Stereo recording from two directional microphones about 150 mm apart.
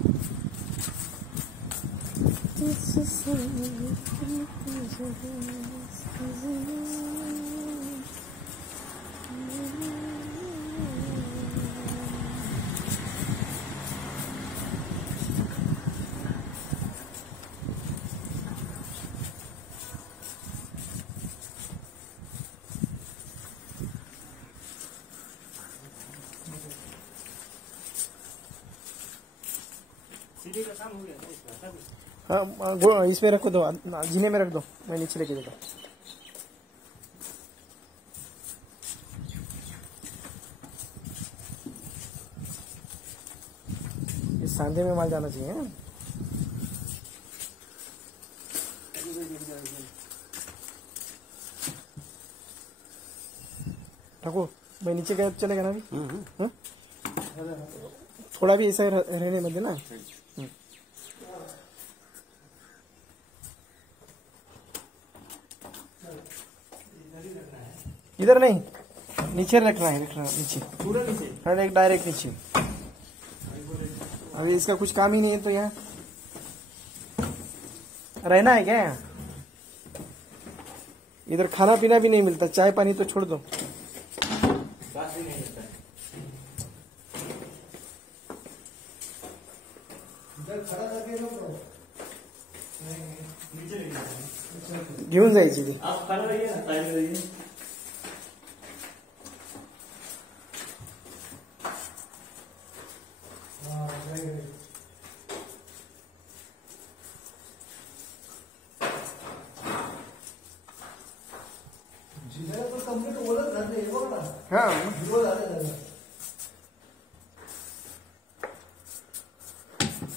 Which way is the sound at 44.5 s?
25° right (ahead or behind).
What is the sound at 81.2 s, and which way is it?
Speech, 40° right (ahead or behind).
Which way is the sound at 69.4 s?
40° right (ahead or behind).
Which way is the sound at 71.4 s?
35° right (ahead or behind).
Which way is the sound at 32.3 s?
25° right (ahead or behind).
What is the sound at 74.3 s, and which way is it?
Speech, 30° right (ahead or behind).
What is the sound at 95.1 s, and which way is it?
Speech, 20° right (ahead or behind).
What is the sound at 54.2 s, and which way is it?
Speech, 30° right (ahead or behind).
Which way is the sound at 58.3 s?
35° right (ahead or behind).